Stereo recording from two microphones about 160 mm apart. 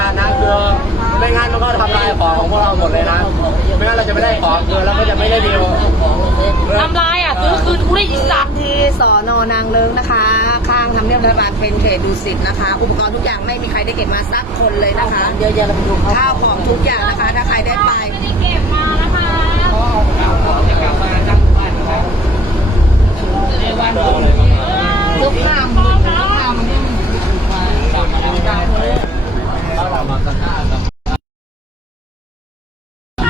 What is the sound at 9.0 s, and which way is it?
Speech, 75° left (ahead or behind).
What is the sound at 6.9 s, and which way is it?
A woman's voice, 5° left (ahead or behind).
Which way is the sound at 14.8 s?
65° left (ahead or behind).